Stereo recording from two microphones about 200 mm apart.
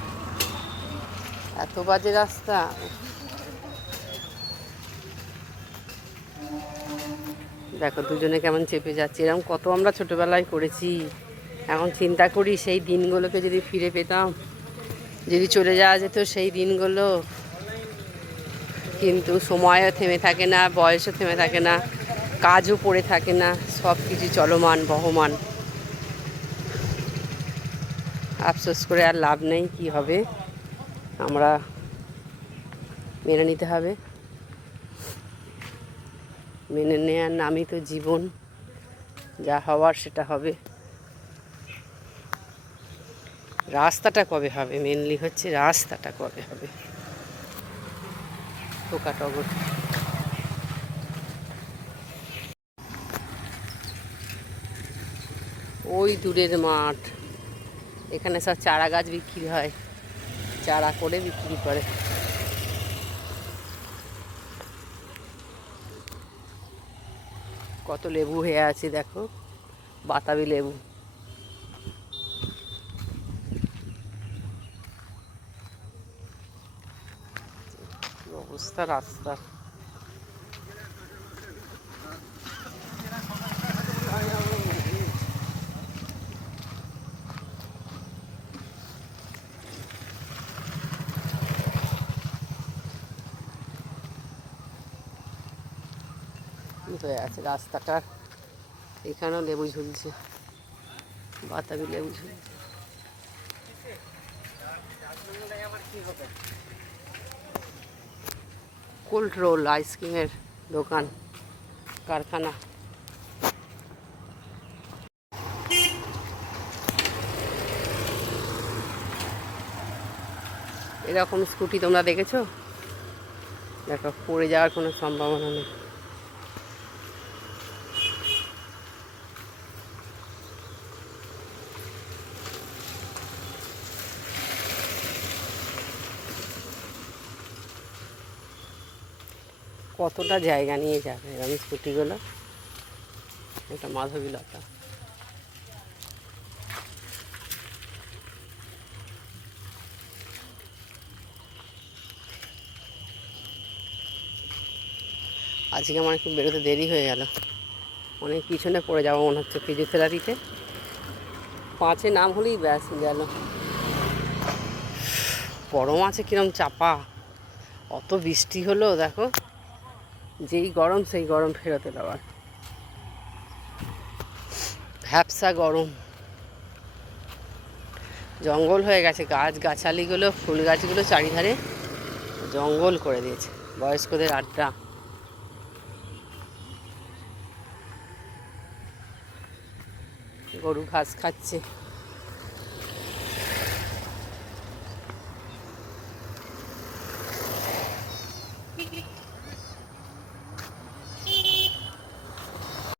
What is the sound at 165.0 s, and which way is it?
Speech, centre (ahead or behind).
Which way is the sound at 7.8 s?
5° left (ahead or behind).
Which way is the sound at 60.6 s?
20° left (ahead or behind).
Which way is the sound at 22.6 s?
5° left (ahead or behind).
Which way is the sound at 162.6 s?
15° left (ahead or behind).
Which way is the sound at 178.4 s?
5° right (ahead or behind).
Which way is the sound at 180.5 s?
Centre (ahead or behind).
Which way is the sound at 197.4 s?
35° left (ahead or behind).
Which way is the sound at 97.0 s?
20° right (ahead or behind).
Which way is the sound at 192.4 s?
20° left (ahead or behind).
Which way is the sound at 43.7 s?
Centre (ahead or behind).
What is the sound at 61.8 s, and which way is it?
Vehicle, 55° left (ahead or behind).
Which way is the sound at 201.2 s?
5° right (ahead or behind).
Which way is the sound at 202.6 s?
25° left (ahead or behind).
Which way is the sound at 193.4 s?
50° left (ahead or behind).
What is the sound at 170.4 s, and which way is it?
Speech, 10° left (ahead or behind).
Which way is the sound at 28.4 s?
5° left (ahead or behind).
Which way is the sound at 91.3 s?
35° left (ahead or behind).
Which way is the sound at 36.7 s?
10° left (ahead or behind).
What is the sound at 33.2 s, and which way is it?
Speech, 20° left (ahead or behind).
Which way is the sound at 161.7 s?
30° left (ahead or behind).